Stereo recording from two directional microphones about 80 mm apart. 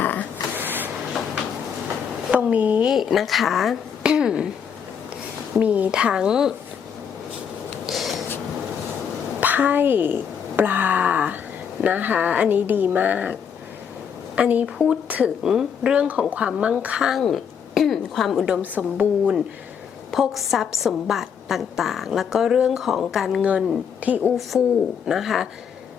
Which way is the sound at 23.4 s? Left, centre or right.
Centre.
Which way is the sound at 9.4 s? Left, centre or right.
Right.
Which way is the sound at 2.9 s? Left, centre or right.
Centre.